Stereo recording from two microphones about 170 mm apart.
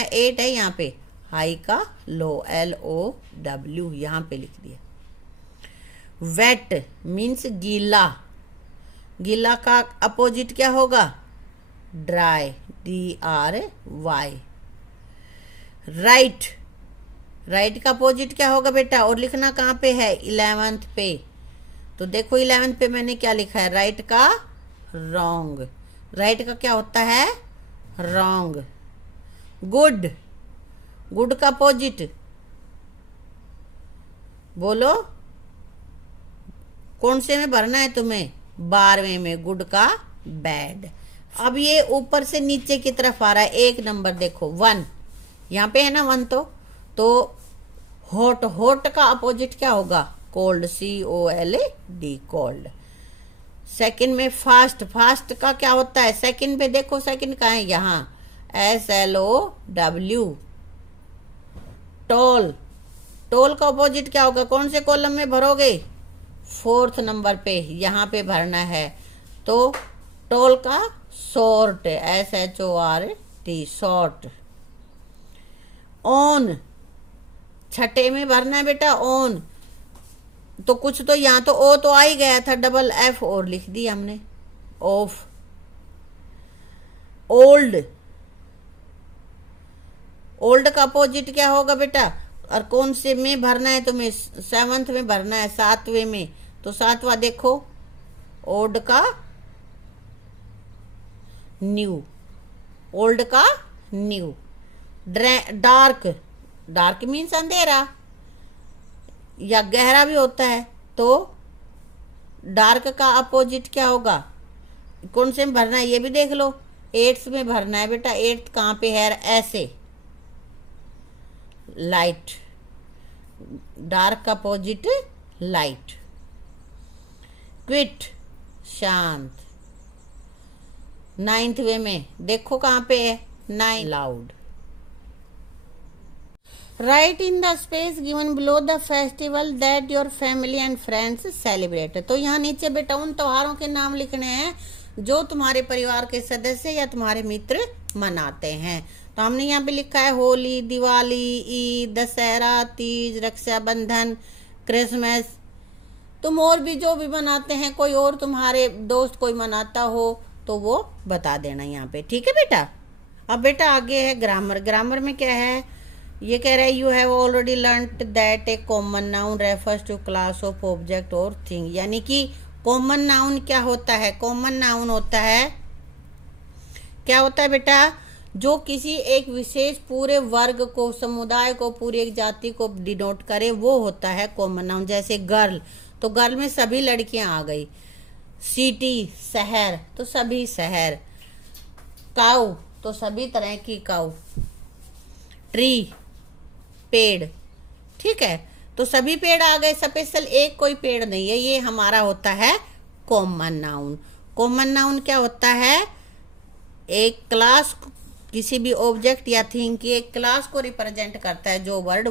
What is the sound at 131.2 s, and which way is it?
A woman's voice, 40° right (ahead or behind).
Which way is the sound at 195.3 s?
45° right (ahead or behind).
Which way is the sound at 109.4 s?
45° right (ahead or behind).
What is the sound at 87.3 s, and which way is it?
Speech, 45° right (ahead or behind).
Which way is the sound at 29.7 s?
50° right (ahead or behind).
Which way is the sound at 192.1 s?
35° right (ahead or behind).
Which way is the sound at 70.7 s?
35° right (ahead or behind).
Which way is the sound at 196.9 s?
45° right (ahead or behind).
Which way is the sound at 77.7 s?
40° right (ahead or behind).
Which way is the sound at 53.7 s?
45° right (ahead or behind).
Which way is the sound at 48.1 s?
40° right (ahead or behind).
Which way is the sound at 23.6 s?
50° right (ahead or behind).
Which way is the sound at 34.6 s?
45° right (ahead or behind).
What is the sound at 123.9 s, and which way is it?
A woman's voice, 40° right (ahead or behind).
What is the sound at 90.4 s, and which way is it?
Speech, 40° right (ahead or behind).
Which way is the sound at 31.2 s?
45° right (ahead or behind).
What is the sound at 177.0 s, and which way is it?
A woman's voice, 45° right (ahead or behind).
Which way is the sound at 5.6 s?
50° right (ahead or behind).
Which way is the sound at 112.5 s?
40° right (ahead or behind).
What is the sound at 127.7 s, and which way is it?
A woman's voice, 40° right (ahead or behind).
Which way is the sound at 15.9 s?
50° right (ahead or behind).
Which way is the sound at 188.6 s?
40° right (ahead or behind).